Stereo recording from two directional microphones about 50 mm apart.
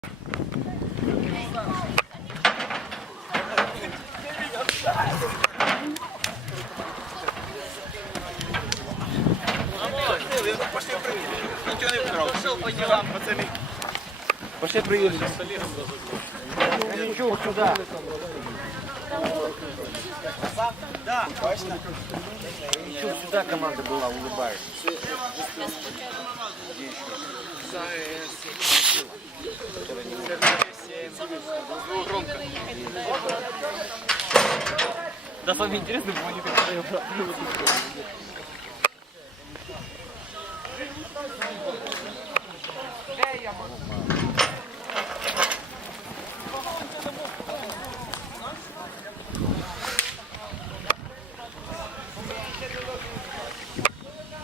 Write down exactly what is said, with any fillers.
Пошли приедем. Конючук сюда. Да, точно. Конючук сюда команда была, улыбаюсь. Да, самое интересное, было не так.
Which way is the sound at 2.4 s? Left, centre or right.
Centre.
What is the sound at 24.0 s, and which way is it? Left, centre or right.
Speech, right.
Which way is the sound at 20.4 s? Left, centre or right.
Centre.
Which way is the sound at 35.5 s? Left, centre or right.
Right.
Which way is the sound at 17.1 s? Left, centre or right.
Right.